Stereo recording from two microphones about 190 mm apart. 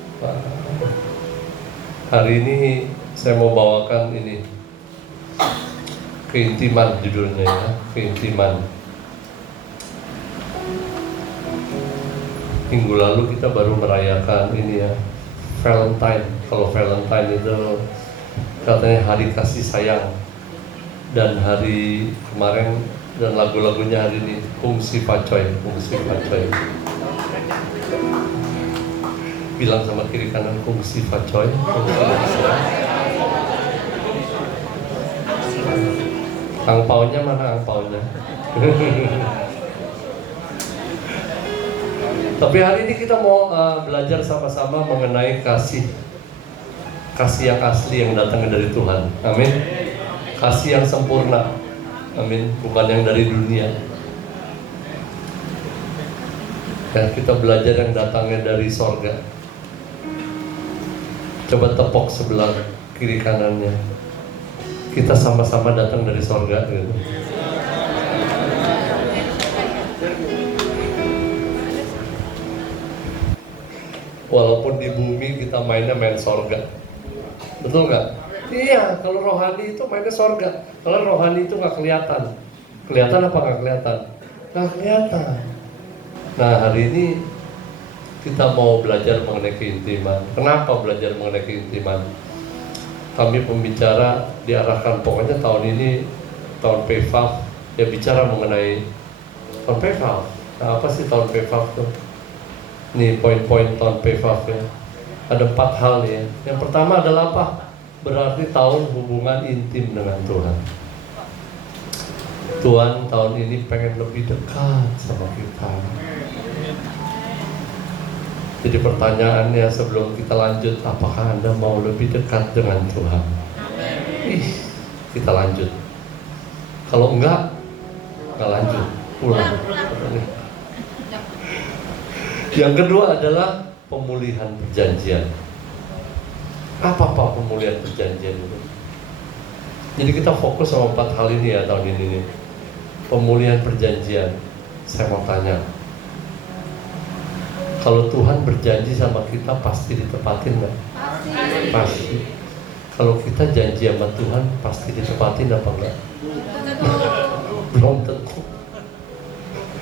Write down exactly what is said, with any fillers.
Hari ini saya mau bawakan ini, keintiman judulnya ya, keintiman. Minggu lalu kita baru merayakan ini ya, Valentine. Kalau Valentine itu katanya hari kasih sayang. Dan hari kemarin dan lagu-lagunya hari ini fungsi pacoy, fungsi pacoy. Bilang sama kiri kanan fungsi pacoy. Angpaunya mana angpaunya? Tapi hari ini kita mau uh, belajar sama-sama mengenai kasih, kasih yang asli yang datangnya dari Tuhan. Amin. Kasih yang sempurna. Amin. Bukan yang dari dunia. Dan kita belajar yang datangnya dari sorga. Coba tepok sebelah kiri kanannya. Kita sama-sama datang dari sorga gitu. Walaupun di bumi kita mainnya main sorga. Betul nggak? Iya, kalau rohani itu mainnya sorga. Kalau rohani itu nggak kelihatan. Kelihatan apa nggak kelihatan? Nggak kelihatan. Nah, hari ini kita mau belajar mengenai keintiman. Kenapa belajar mengenai keintiman? Kami pembicara diarahkan, pokoknya tahun ini, tahun P V A F, ya bicara mengenai tahun P V A F. Nah, apa sih tahun P V A F tuh? Nih poin-poin tahun P V A F ya. Ada empat hal ya. Yang pertama adalah apa? Berarti tahun hubungan intim dengan Tuhan. Tuhan tahun ini pengen lebih dekat sama kita. Jadi pertanyaannya sebelum kita lanjut, apakah Anda mau lebih dekat dengan Tuhan? Ih, kita lanjut. Kalau enggak, enggak lanjut. Pulang. Yang kedua adalah pemulihan perjanjian. Apa apa pemulihan perjanjian itu? Jadi kita fokus sama empat hal ini ya tahun ini nih. Pemulihan perjanjian. Saya mau tanya, kalau Tuhan berjanji sama kita pasti ditepatin nggak? Pasti. Pasti. Kalau kita janji sama Tuhan pasti ditepatin apa enggak? Belum tentu.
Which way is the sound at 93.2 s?
45° left (ahead or behind).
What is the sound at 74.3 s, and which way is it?
Speech, 45° left (ahead or behind).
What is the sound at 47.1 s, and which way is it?
A man's voice, 45° left (ahead or behind).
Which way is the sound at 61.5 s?
45° left (ahead or behind).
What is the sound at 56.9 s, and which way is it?
A man's voice, 45° left (ahead or behind).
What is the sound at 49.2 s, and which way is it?
A man's voice, 45° left (ahead or behind).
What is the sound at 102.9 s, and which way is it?
Speech, 45° left (ahead or behind).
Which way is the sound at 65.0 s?
45° left (ahead or behind).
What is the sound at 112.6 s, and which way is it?
Speech, 45° left (ahead or behind).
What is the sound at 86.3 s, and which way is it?
Speech, 45° left (ahead or behind).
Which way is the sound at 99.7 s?
50° left (ahead or behind).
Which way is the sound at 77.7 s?
45° left (ahead or behind).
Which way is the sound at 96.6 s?
45° left (ahead or behind).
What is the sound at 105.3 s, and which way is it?
Speech, 45° left (ahead or behind).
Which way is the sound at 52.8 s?
45° left (ahead or behind).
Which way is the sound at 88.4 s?
45° left (ahead or behind).